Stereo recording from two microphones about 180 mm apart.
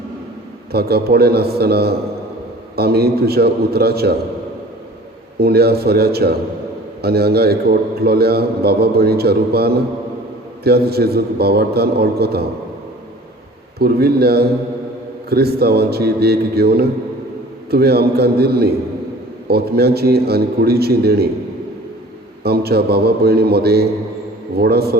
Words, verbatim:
थाका पडे नासतना आमी तुज्या उतराच्या उंड्या सोऱ्याच्या आनी हांगा एकवटलोल्या बाबा भयणीच्या रुपान त्याच जेजूक भावार्थान वळखता. पुर्विल्ल्या क्रिस्तांवांची देख घेवन तुवें आमकां दिल्ली ओतम्याची आनी कुडीची देणी आमच्या बाबा भयणी मदें व्हडासो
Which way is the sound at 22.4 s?
60° right (ahead or behind).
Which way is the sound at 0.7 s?
60° right (ahead or behind).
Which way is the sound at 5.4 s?
60° right (ahead or behind).